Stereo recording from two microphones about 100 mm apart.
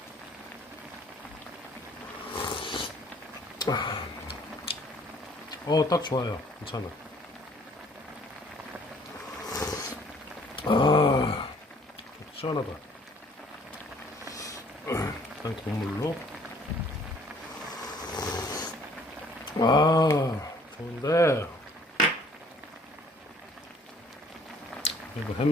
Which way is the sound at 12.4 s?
60° left (ahead or behind).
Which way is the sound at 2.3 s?
55° left (ahead or behind).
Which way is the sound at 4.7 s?
65° left (ahead or behind).